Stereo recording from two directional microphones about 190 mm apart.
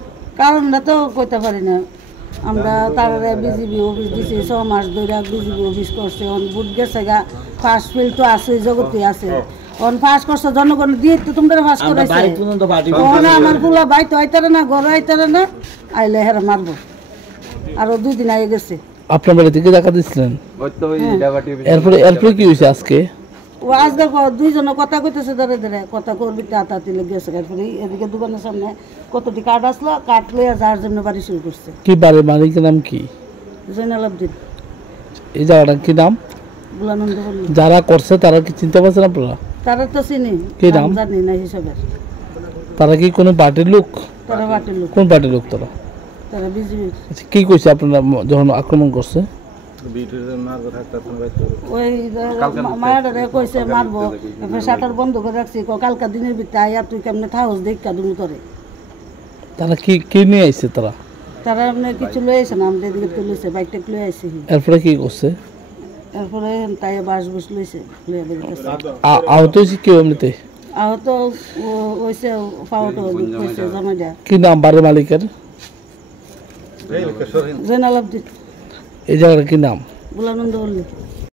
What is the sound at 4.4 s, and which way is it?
Speech, 25° right (ahead or behind).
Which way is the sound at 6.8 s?
25° right (ahead or behind).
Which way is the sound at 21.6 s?
20° right (ahead or behind).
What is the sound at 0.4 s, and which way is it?
Speech, 30° right (ahead or behind).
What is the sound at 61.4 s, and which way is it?
A man's voice, 30° right (ahead or behind).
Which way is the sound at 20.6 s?
5° right (ahead or behind).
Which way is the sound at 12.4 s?
90° right.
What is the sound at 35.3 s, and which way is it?
Speech, 30° right (ahead or behind).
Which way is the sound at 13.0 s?
35° right (ahead or behind).